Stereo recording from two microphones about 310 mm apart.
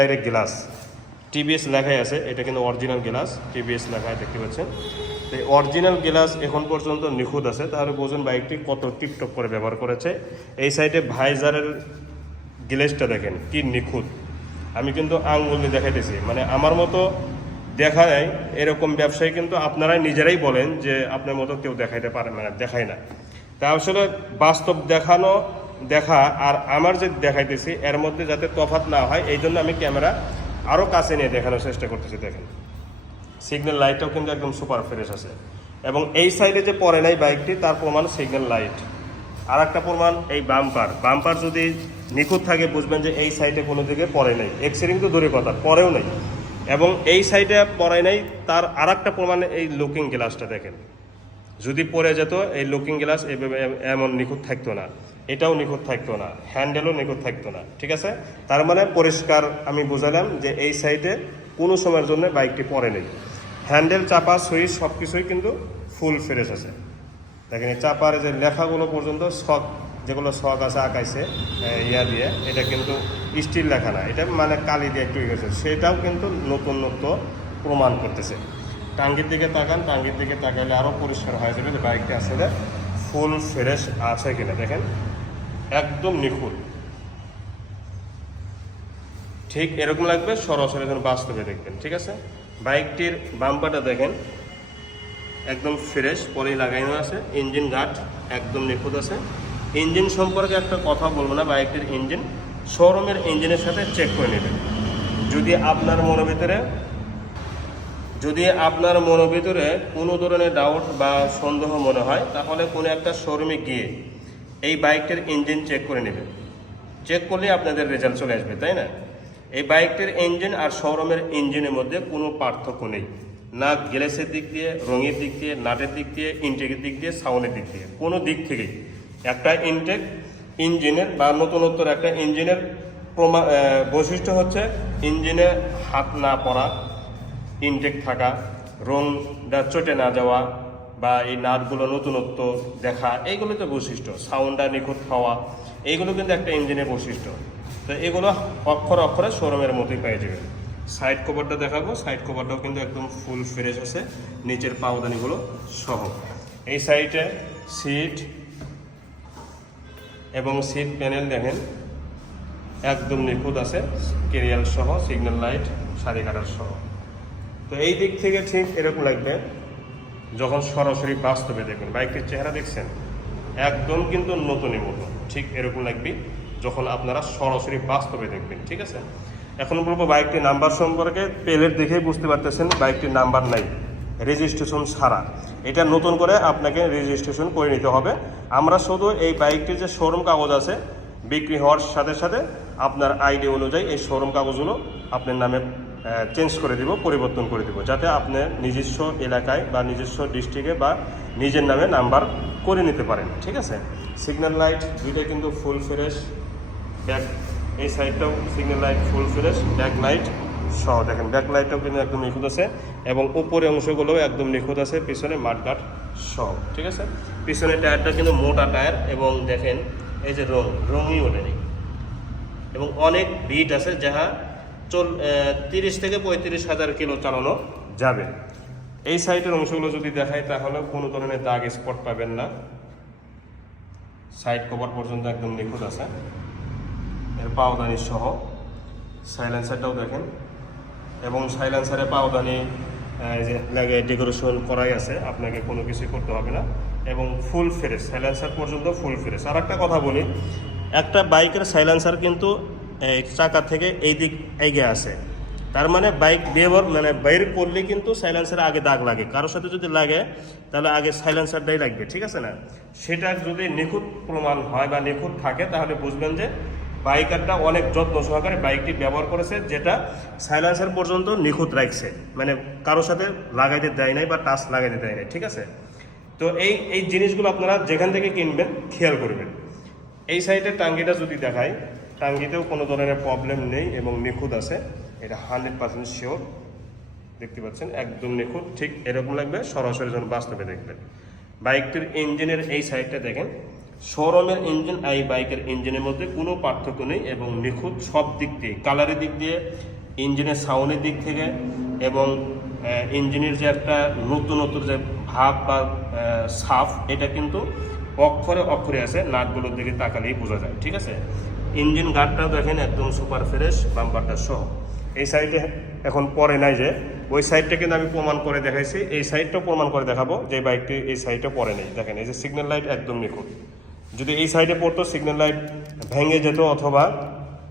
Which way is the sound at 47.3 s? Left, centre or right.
Centre.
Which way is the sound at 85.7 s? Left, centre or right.
Centre.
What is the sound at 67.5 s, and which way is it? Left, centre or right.
A man's voice, centre.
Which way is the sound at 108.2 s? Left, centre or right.
Centre.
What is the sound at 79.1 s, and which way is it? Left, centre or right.
A man's voice, left.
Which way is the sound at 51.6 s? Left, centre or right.
Centre.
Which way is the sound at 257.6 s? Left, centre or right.
Centre.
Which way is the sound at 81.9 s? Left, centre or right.
Centre.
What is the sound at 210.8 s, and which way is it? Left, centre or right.
A man's voice, centre.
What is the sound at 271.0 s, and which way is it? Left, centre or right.
A man's voice, centre.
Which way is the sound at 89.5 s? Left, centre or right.
Centre.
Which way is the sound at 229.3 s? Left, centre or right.
Centre.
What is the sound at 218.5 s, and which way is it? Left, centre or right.
A man's voice, centre.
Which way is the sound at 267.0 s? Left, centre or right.
Centre.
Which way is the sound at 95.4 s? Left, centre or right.
Centre.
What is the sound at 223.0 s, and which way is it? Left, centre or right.
A man's voice, centre.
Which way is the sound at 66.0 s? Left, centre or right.
Left.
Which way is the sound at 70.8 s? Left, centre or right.
Left.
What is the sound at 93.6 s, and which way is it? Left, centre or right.
A man's voice, centre.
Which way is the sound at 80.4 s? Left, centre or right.
Centre.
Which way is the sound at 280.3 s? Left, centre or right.
Centre.